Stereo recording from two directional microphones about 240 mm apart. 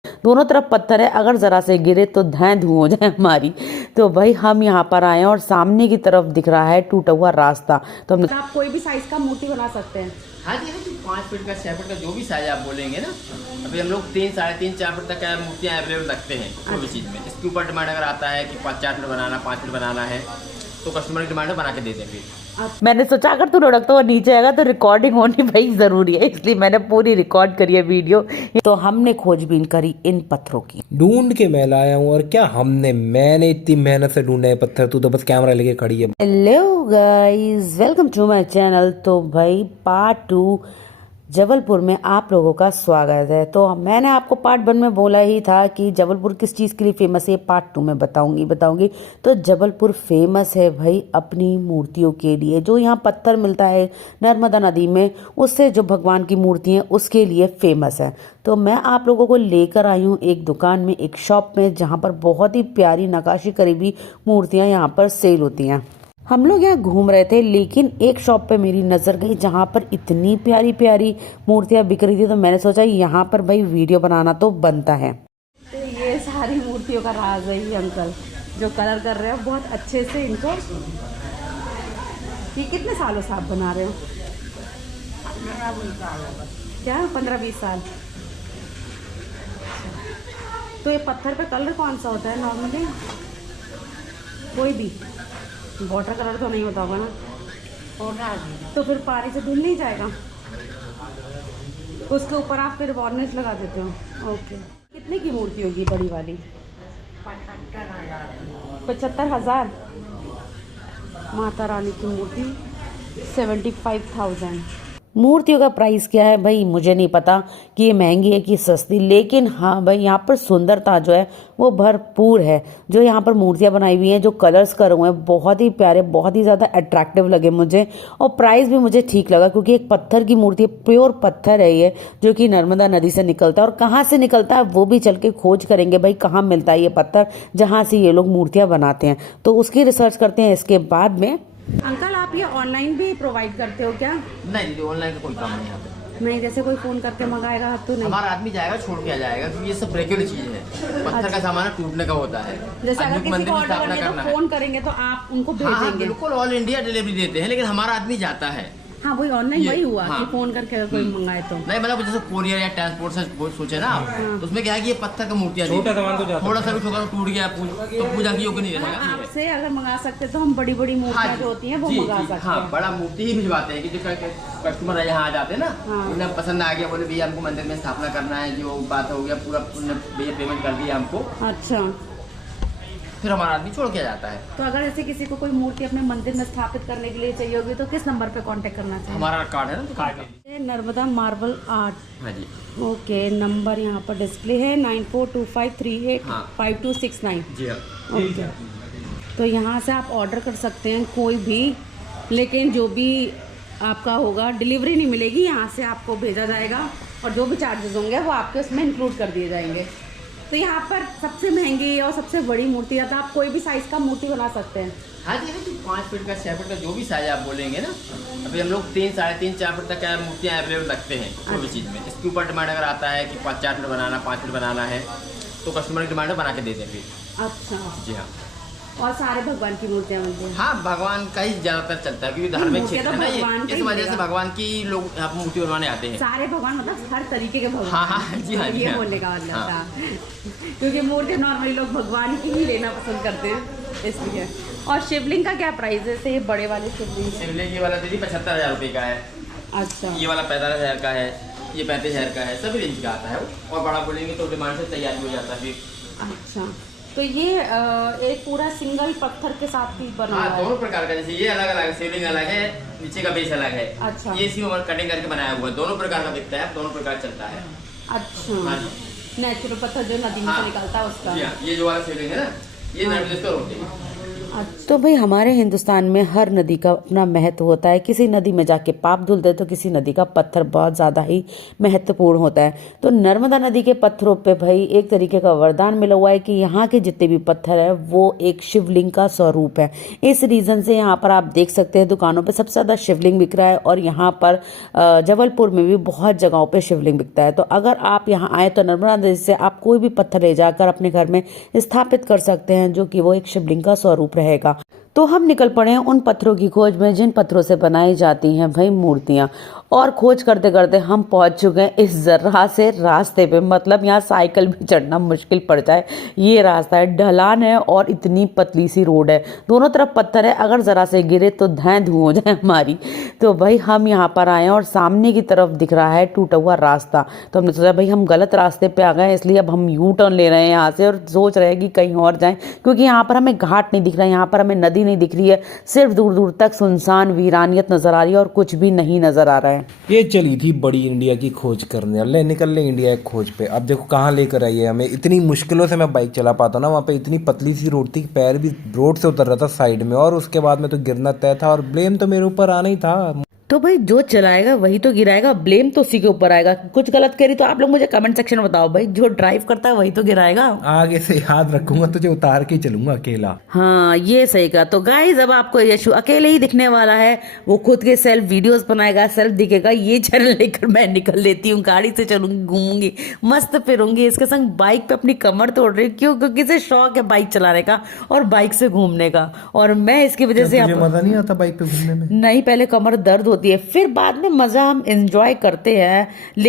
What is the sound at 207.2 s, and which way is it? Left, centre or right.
Speech, centre.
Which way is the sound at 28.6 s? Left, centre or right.
Left.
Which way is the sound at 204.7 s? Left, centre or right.
Centre.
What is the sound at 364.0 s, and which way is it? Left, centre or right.
Speech, left.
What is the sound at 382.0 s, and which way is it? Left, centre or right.
Speech, left.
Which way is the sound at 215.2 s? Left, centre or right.
Centre.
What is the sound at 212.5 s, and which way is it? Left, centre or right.
Speech, centre.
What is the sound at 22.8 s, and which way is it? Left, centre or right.
Speech, centre.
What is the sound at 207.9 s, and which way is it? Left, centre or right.
Speech, centre.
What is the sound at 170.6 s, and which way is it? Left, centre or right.
A woman's voice, centre.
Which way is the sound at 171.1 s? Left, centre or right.
Centre.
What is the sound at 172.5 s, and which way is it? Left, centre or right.
Speech, centre.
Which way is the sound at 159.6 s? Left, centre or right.
Centre.